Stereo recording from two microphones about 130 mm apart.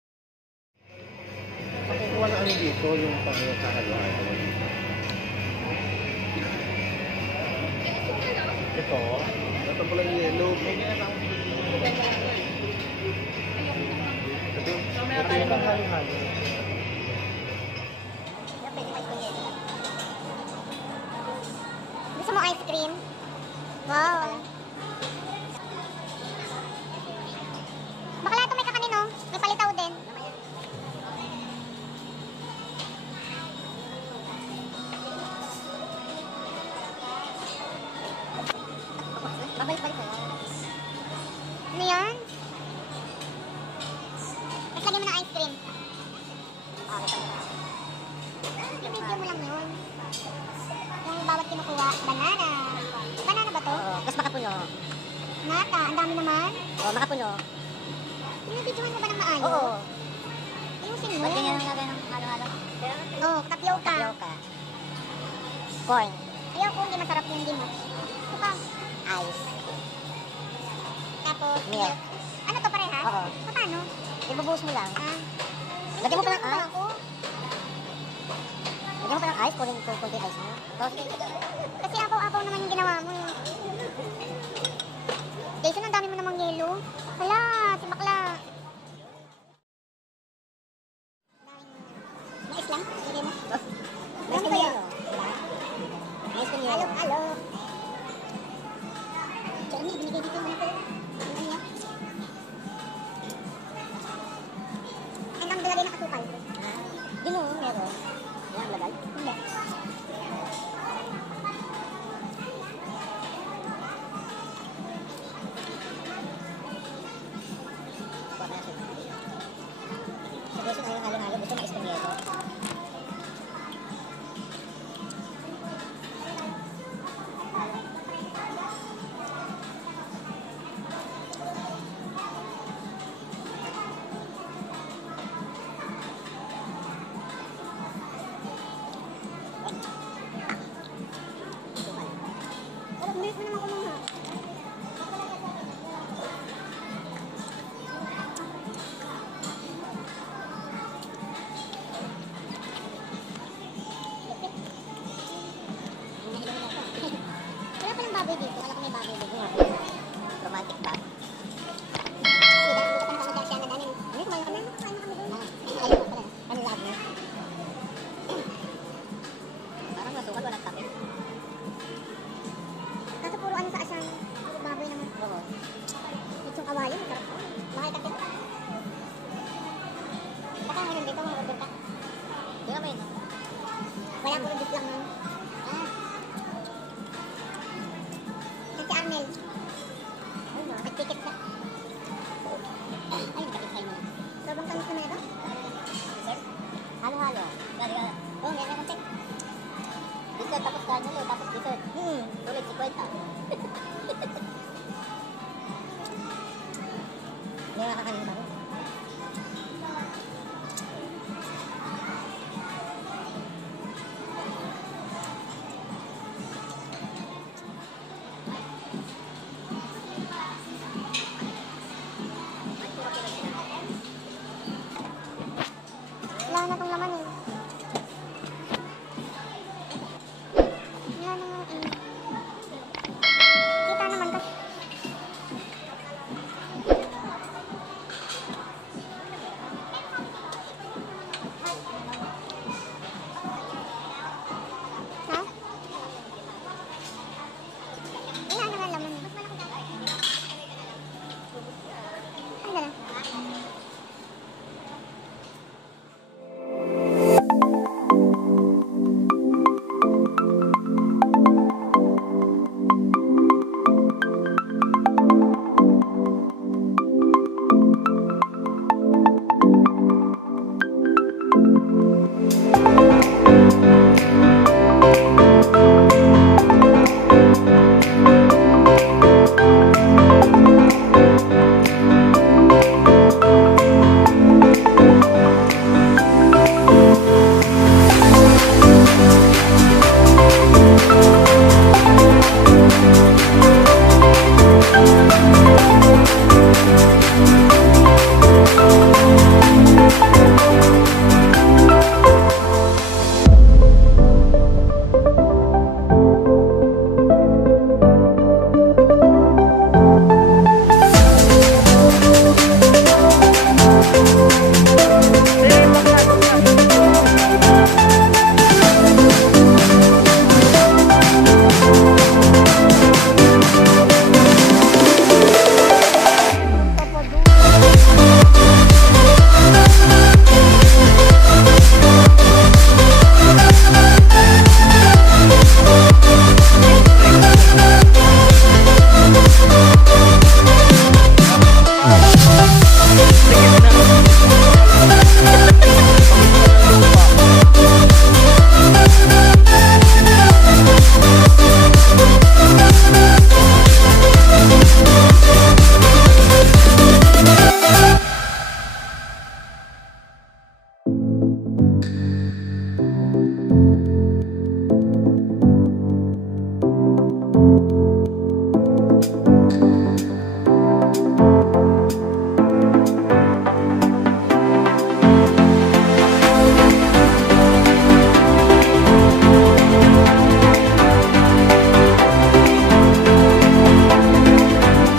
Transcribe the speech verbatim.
Pakukuha na ano dito yung pangkakaluan. Ito, ito pala yung yellow. Ito, ito yung halo-halo. Gusto mo ice cream? Wow! Bakla ito may kakanin, no? May palitaw din. Babalik-balik ko. Ano yan? Tapos lagyan mo ng ice cream. I-video mo lang yun. Yung bawat kinukuha. Banana. Banana ba to? Oo. Tapos makapuno. Nata. Ang dami naman. Oo, makapuno. Pinabidyohan mo ba ng maayos? Oo. Ayusin mo. Ba't ganyan ang lagay ng halo-halo? Oo, tapioca. Tapioca. Corn. Ayaw ko hindi masarap yung limos. Ito pa. Ice. Tapos milk. Ano to parehas? Oo. Paano? Ibubuhos mo lang. Ah. Lagyan mo pa ng ice. Lagyan mo pa ng ice. Kunin ko kunti ice mo. Kasi apaw-apaw naman yung ginawa mo. Jason, ang dami mo namang yelo. Hala, si bakla. Mais lang? Lagyan mo. Mais kong yelo. Mais kong yelo. Halo, halo. Diyan niya, binigay dito mo ito. Ano niya? Ano ang dalagay ng asukal? Yun o, meron. Yan ang lagay? Hindi. Sa Jason, ayaw halo-halo. Gusto mais kong yelo. Milk mo naman ko muna. Wala palang baboy dito. Wala kami baboy dito. Romantic ba? Sila, dito pa nakakasal siya na danin. Ano, kumain ka na? Kumain na kami doon. Ayaw ko pala. Ano lab na? Parang masukal, walang tabi. Puro ano sa asan, puro baboy naman. Oo. Itsong kawayo, masarap po. Bakit kasi? Baka ngayon dito, mga order ka. Hindi ka ba yun? Wala, puro beef lang nun. Ah. Yan si Arnel. Ay, mga nagtikit ka. Ay, nagtikit kayo mo. Sobrang tamis na meron? Sir? Halo-halo. Gala-gala. Oo, may meron check. Dessert, tapos carnel, tapos dessert. Hmm, tuloy si Kwenta. Hindi na nakakalimutan. Wala na itong laman eh. Wala na nga eh. Kita naman kasi. Ha? Wala na nga laman eh. Ay, dala.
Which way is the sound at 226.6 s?
10° right (ahead or behind).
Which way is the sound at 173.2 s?
20° left (ahead or behind).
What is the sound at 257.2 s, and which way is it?
Music, centre (ahead or behind).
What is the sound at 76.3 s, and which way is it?
Speech, 25° right (ahead or behind).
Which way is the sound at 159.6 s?
Centre (ahead or behind).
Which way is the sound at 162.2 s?
Centre (ahead or behind).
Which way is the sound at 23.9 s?
5° right (ahead or behind).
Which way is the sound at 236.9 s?
Centre (ahead or behind).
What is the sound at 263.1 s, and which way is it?
Music, centre (ahead or behind).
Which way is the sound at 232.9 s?
Centre (ahead or behind).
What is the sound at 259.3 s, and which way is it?
Marimba, centre (ahead or behind).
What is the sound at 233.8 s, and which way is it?
Tubular bells, 10° left (ahead or behind).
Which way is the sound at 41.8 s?
5° right (ahead or behind).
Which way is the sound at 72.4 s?
15° right (ahead or behind).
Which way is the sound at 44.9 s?
10° left (ahead or behind).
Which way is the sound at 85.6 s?
Centre (ahead or behind).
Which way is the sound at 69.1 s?
Centre (ahead or behind).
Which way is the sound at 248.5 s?
Centre (ahead or behind).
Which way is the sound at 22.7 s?
5° right (ahead or behind).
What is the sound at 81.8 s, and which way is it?
Speech, centre (ahead or behind).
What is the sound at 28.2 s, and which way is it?
Cat, centre (ahead or behind).